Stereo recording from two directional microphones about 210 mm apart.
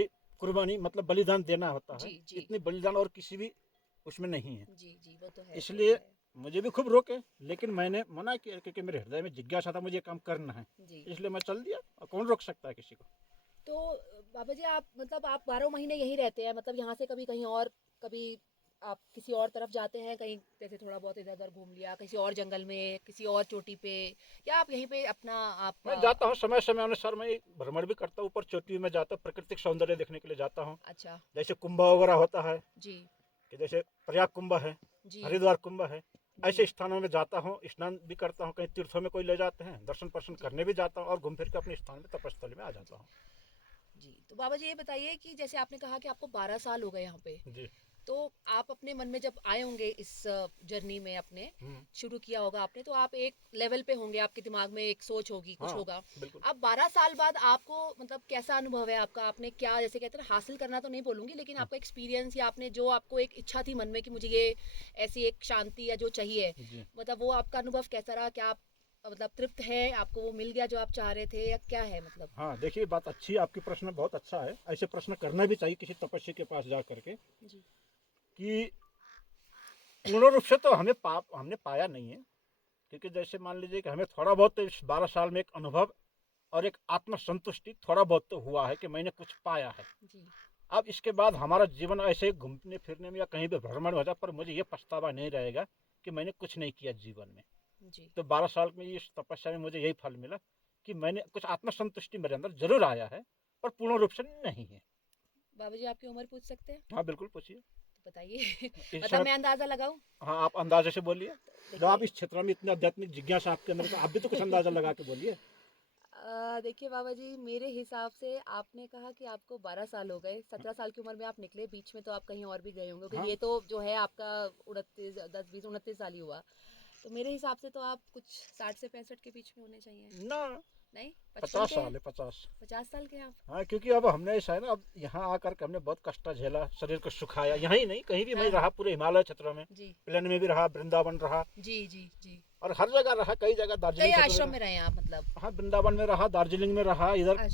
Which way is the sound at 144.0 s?
55° left (ahead or behind).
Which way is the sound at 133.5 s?
5° right (ahead or behind).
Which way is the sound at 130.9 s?
55° left (ahead or behind).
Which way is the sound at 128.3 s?
45° left (ahead or behind).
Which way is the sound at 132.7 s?
50° left (ahead or behind).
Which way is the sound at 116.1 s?
20° left (ahead or behind).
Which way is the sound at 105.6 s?
55° left (ahead or behind).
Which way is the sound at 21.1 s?
50° left (ahead or behind).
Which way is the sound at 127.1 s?
30° left (ahead or behind).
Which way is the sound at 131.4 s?
5° right (ahead or behind).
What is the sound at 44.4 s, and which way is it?
Speech, 60° left (ahead or behind).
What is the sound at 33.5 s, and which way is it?
Speech, 10° left (ahead or behind).